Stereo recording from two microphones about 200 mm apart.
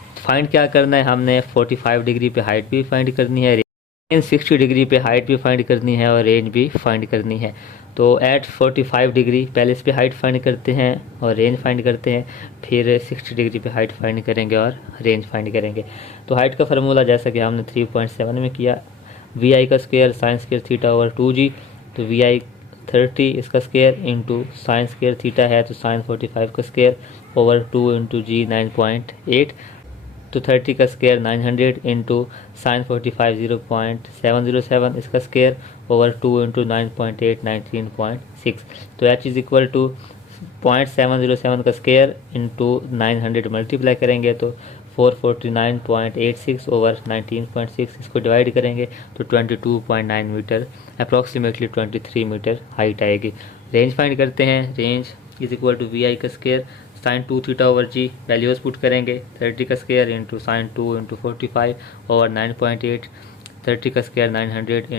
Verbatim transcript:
Find क्या करना है, हमने पैंतालीस डिग्री पे हाइट भी फाइंड करनी है, साठ डिग्री पे हाइट भी फाइंड करनी है और रेंज भी फाइंड करनी है। तो एट पैंतालीस डिग्री पहले इस पे हाइट फाइंड करते हैं और रेंज फाइंड करते हैं, फिर साठ डिग्री पे हाइट फाइंड करेंगे और रेंज फाइंड करेंगे। तो हाइट का फार्मूला जैसा कि हमने थ्री पॉइंट सेवन में किया, वी आई का square sine square theta over to जी, तो वी आई थर्टी इसका square into sine square theta है तो साइन पैंतालीस का स्क्वायर ओवर टू इंटू जी नाइन पॉइंट एट, तो थर्टी का square nine hundred into sine पैंतालीस zero point seven zero seven इसका square over two into nine point eight nineteen point six, तो H is equal two point seven zero seven का square into nine hundred multiply करेंगे तो four forty nine point eight six over nineteen point six, इसको divide करेंगे तो twenty two point nine metre approximately twenty three metre height आएगी। Range find करते हैं, range is equal to we आई का square sine to theta over ji, values put करेंगे, thirty का square into sine two into forty five over nine point eight, thirty का square nine hundred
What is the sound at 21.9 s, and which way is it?
Speech, 35° left (ahead or behind).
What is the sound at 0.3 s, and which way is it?
Speech, 50° left (ahead or behind).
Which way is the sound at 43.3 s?
35° left (ahead or behind).